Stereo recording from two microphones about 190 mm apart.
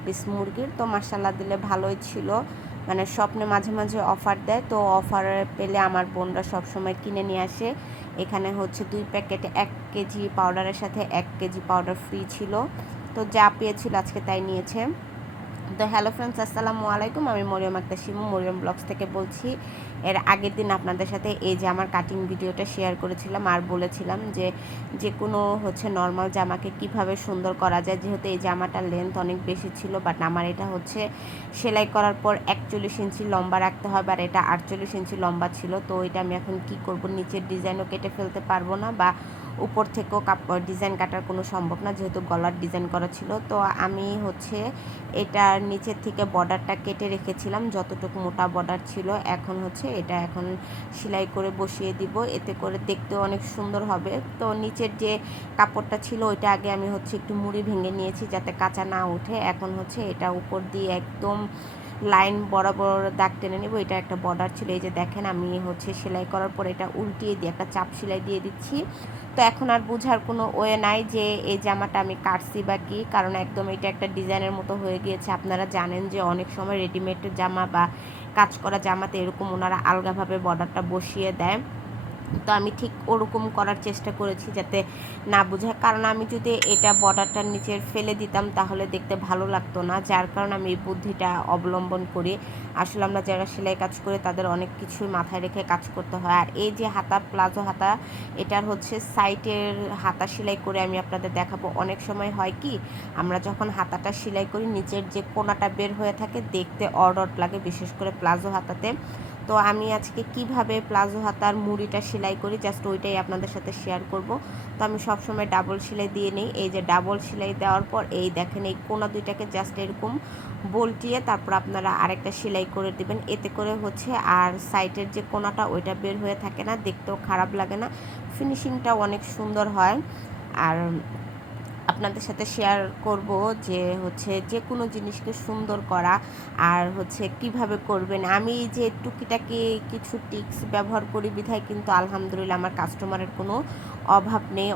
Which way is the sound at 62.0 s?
10° right (ahead or behind).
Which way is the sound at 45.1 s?
10° right (ahead or behind).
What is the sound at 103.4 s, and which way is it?
Speech, 10° right (ahead or behind).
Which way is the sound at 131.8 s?
10° right (ahead or behind).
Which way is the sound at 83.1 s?
10° right (ahead or behind).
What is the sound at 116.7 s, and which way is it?
Speech, 10° right (ahead or behind).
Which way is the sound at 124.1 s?
10° right (ahead or behind).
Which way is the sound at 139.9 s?
10° right (ahead or behind).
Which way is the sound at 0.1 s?
10° right (ahead or behind).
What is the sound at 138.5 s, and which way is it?
Speech, 45° right (ahead or behind).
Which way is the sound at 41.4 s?
10° right (ahead or behind).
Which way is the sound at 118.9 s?
10° right (ahead or behind).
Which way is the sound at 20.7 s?
10° right (ahead or behind).